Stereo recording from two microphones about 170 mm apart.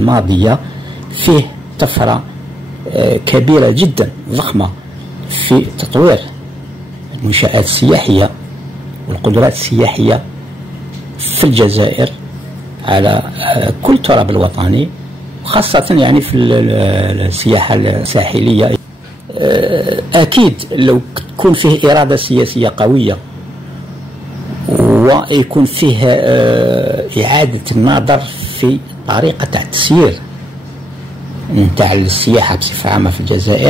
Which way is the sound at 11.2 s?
35° right (ahead or behind).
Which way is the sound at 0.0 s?
25° right (ahead or behind).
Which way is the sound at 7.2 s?
30° right (ahead or behind).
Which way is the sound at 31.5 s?
35° right (ahead or behind).